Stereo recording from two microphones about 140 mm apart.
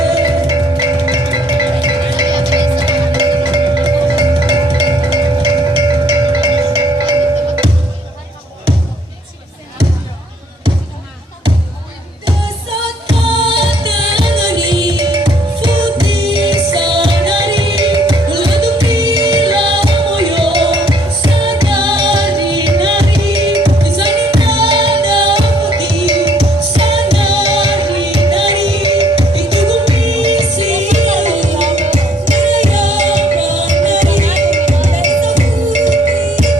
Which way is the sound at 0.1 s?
30° right (ahead or behind).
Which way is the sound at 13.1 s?
35° right (ahead or behind).